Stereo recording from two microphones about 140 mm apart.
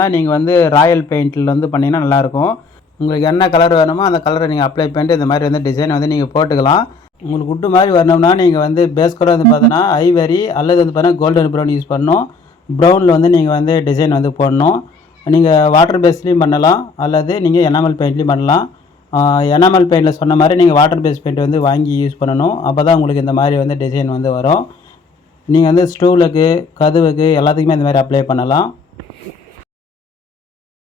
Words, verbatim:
நீங்கள் வந்து ராயல் பெயிண்டில் வந்து பண்ணிங்கன்னா நல்லாயிருக்கும். உங்களுக்கு என்ன கலர் வேணுமோ அந்த கலரை நீங்கள் அப்ளை பண்ணிட்டு இந்த மாதிரி வந்து டிசைன் வந்து நீங்கள் போட்டுக்கலாம். உங்களுக்கு உட்டு மாதிரி வரணும்னா நீங்கள் வந்து பேஸ் கலர் வந்து பார்த்தீங்கன்னா ஐவரி அல்லது வந்து பார்த்தீங்கன்னா கோல்டன் ப்ரௌன் யூஸ் பண்ணணும். ப்ரௌனில் வந்து நீங்கள் வந்து டிசைன் வந்து போடணும். நீங்கள் வாட்டர் பேஸ்லேயும் பண்ணலாம் அல்லது நீங்கள் எனாமல் பெயிண்ட்லேயும் பண்ணலாம். எனாமல் பெயிண்டில் சொன்ன மாதிரி நீங்கள் வாட்டர் பேஸ் பெயிண்ட் வந்து வாங்கி யூஸ் பண்ணணும். அப்போ தான் உங்களுக்கு இந்த மாதிரி வந்து டிசைன் வந்து வரும். நீங்கள் வந்து ஸ்டூலுக்கு கதவுக்கு எல்லாத்துக்குமே இந்த மாதிரி அப்ளை பண்ணலாம்.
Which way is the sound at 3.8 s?
20° left (ahead or behind).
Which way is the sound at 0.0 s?
15° left (ahead or behind).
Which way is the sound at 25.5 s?
30° left (ahead or behind).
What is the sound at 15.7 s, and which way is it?
Speech, 30° left (ahead or behind).